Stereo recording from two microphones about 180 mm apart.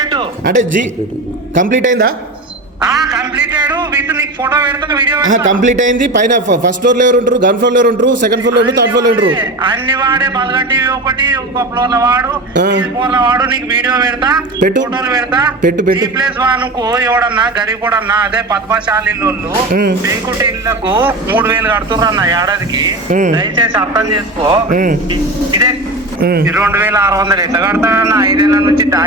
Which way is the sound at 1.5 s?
50° right (ahead or behind).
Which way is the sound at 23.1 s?
45° right (ahead or behind).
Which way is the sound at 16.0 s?
25° right (ahead or behind).